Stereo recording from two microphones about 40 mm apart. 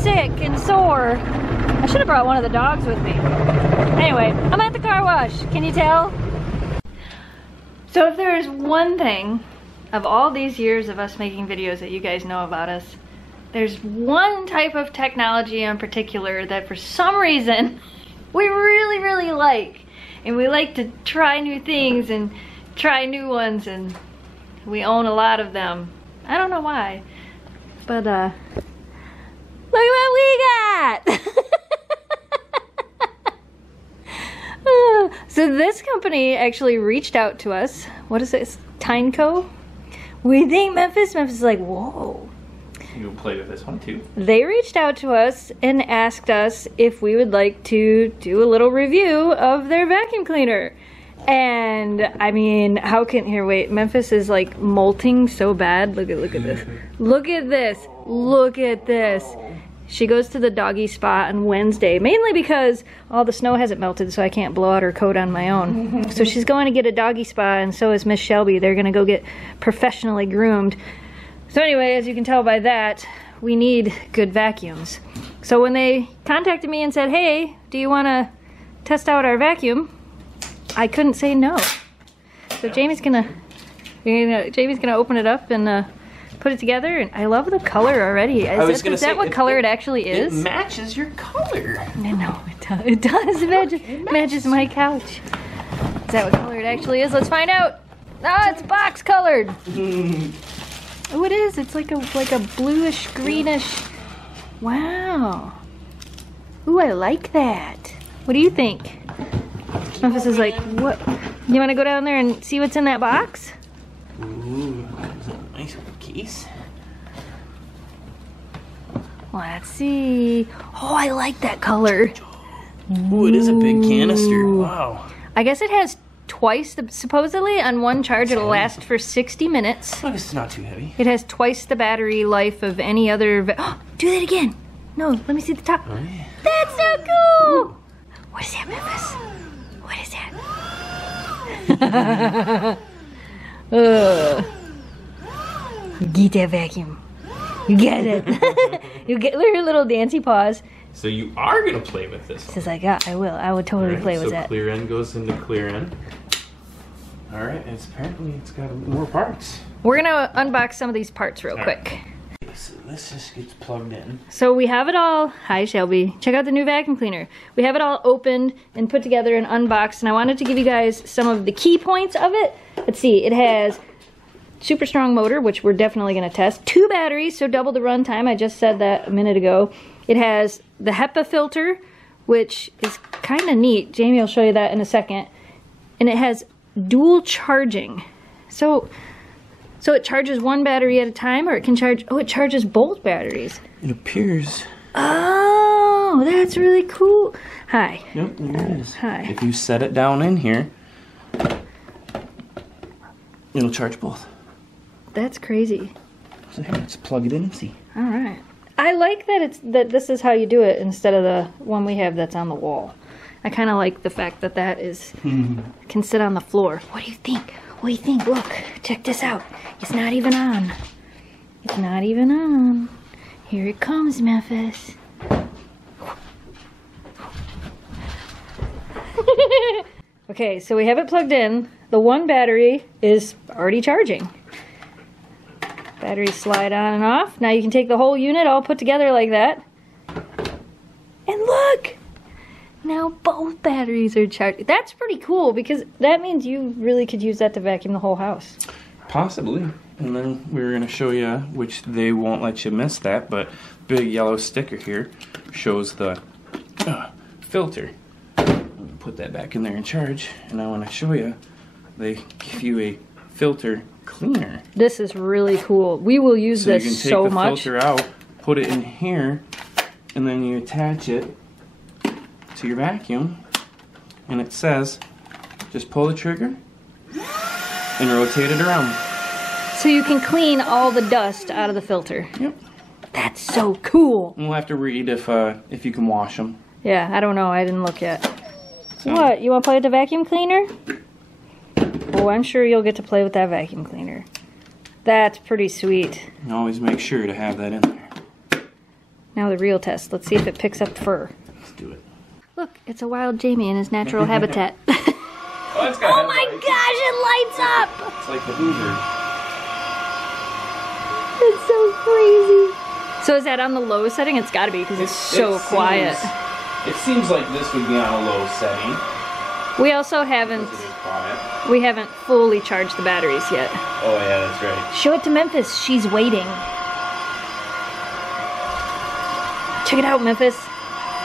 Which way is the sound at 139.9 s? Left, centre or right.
Centre.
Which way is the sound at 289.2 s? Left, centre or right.
Centre.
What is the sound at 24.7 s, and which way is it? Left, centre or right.
Speech, centre.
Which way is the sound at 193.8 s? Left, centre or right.
Left.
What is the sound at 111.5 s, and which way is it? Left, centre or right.
A man's voice, centre.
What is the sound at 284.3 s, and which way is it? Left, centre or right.
Speech, centre.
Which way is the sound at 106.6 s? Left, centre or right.
Centre.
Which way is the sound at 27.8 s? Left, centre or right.
Left.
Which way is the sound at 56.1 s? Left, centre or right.
Right.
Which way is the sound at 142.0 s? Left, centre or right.
Centre.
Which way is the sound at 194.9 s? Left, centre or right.
Centre.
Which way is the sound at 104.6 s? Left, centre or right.
Centre.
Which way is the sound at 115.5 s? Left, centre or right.
Centre.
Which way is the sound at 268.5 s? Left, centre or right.
Centre.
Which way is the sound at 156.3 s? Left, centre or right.
Centre.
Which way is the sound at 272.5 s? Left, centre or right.
Centre.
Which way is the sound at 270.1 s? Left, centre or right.
Centre.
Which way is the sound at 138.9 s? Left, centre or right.
Centre.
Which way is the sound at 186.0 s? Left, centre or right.
Centre.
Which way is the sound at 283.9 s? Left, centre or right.
Centre.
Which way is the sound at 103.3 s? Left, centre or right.
Centre.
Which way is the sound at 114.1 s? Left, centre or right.
Right.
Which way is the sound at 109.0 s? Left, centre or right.
Right.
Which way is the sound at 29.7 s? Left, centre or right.
Centre.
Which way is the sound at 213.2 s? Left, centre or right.
Centre.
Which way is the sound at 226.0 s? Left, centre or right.
Centre.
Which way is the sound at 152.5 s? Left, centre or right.
Centre.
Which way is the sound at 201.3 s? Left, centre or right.
Centre.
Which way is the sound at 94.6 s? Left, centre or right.
Centre.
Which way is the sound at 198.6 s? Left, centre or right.
Left.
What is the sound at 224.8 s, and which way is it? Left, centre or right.
Drawer open or close, centre.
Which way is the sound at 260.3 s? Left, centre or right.
Centre.